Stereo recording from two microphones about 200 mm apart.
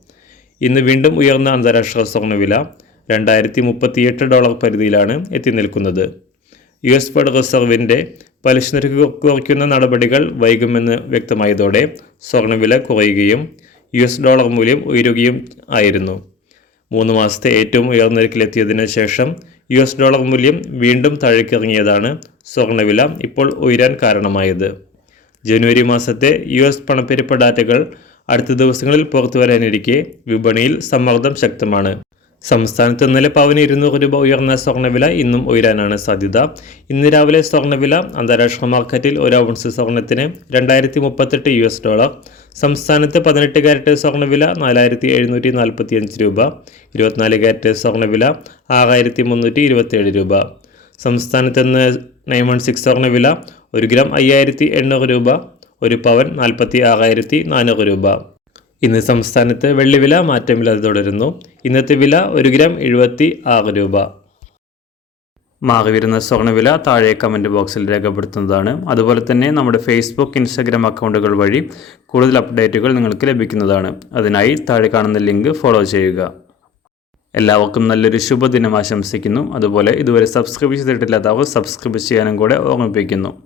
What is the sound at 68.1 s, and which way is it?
Speech, 20° left (ahead or behind).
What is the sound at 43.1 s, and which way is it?
Speech, 35° left (ahead or behind).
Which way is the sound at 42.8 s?
50° left (ahead or behind).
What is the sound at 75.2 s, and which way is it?
Speech, 5° left (ahead or behind).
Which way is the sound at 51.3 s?
40° left (ahead or behind).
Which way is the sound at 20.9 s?
40° left (ahead or behind).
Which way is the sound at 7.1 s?
40° left (ahead or behind).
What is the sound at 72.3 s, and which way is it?
Speech, 15° left (ahead or behind).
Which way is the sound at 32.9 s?
35° left (ahead or behind).